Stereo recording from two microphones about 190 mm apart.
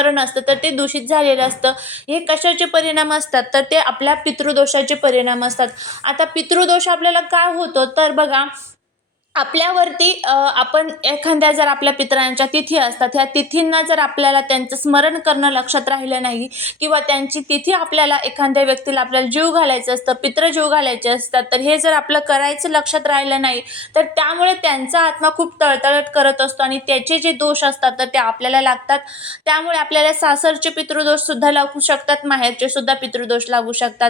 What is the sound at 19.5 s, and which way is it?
A woman's voice, 30° right (ahead or behind).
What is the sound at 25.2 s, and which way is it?
A woman's voice, 10° right (ahead or behind).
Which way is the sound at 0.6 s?
10° right (ahead or behind).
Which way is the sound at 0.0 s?
30° right (ahead or behind).